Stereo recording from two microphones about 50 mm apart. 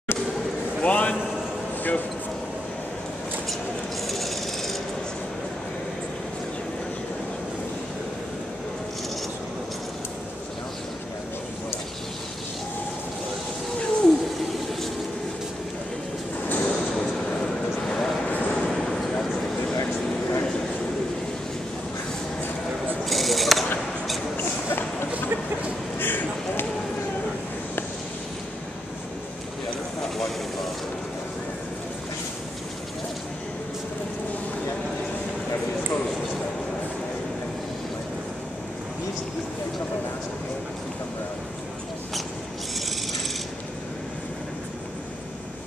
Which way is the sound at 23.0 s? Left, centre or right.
Centre.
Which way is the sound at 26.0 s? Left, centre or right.
Left.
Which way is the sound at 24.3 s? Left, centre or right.
Left.